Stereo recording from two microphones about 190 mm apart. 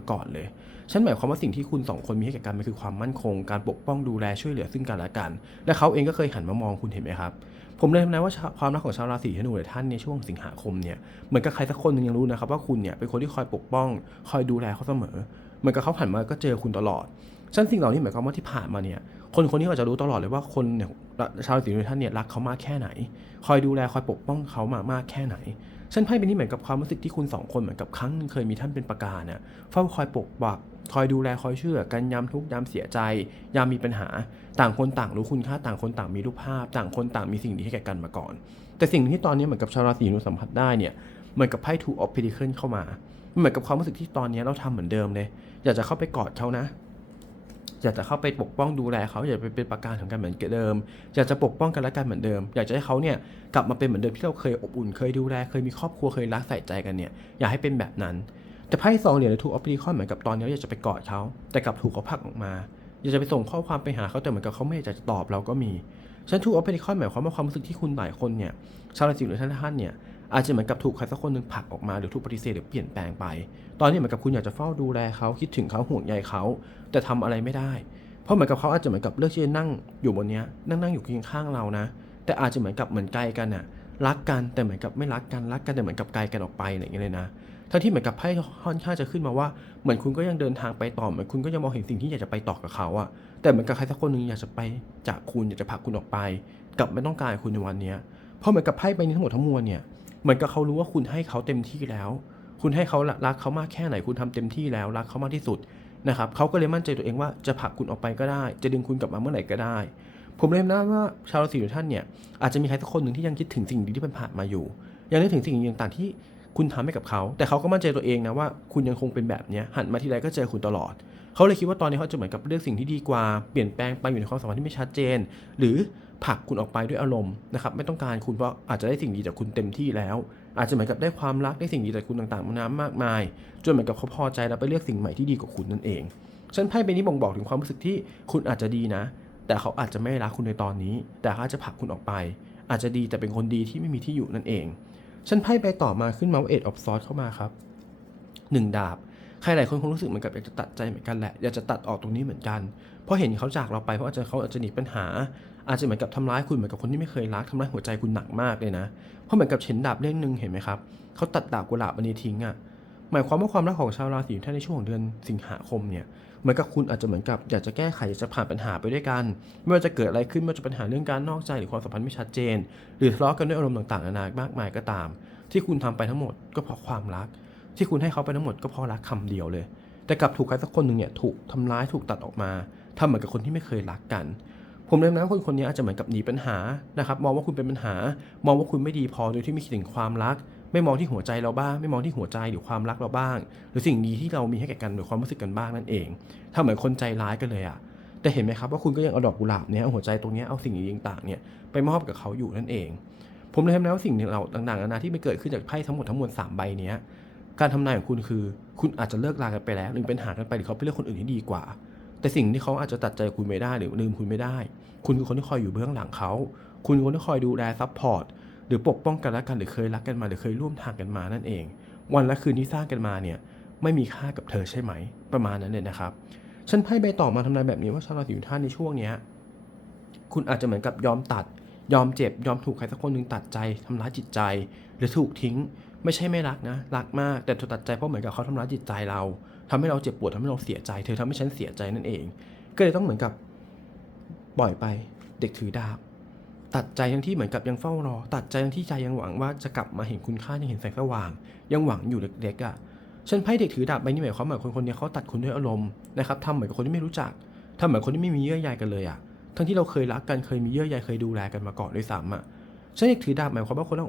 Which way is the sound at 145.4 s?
15° left (ahead or behind).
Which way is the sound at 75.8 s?
10° left (ahead or behind).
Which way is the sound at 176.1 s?
Centre (ahead or behind).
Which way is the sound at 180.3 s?
10° left (ahead or behind).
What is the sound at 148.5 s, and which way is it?
Speech, 5° right (ahead or behind).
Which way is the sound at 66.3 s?
Centre (ahead or behind).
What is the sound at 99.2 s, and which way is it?
Speech, 40° left (ahead or behind).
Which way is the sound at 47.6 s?
15° left (ahead or behind).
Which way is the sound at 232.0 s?
5° left (ahead or behind).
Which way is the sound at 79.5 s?
5° left (ahead or behind).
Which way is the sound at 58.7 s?
10° left (ahead or behind).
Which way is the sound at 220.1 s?
Centre (ahead or behind).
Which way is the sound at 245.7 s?
5° left (ahead or behind).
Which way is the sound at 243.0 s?
20° left (ahead or behind).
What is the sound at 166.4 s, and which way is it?
A man's voice, 15° left (ahead or behind).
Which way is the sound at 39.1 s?
25° left (ahead or behind).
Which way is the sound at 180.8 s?
25° left (ahead or behind).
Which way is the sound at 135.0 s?
25° left (ahead or behind).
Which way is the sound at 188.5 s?
5° left (ahead or behind).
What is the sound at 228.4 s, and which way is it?
Speech, 15° left (ahead or behind).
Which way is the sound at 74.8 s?
30° left (ahead or behind).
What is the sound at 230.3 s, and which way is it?
Speech, 5° left (ahead or behind).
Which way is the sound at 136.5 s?
Centre (ahead or behind).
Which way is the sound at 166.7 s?
30° left (ahead or behind).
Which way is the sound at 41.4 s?
Centre (ahead or behind).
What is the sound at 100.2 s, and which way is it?
A man's voice, 10° left (ahead or behind).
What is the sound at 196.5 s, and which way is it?
Speech, centre (ahead or behind).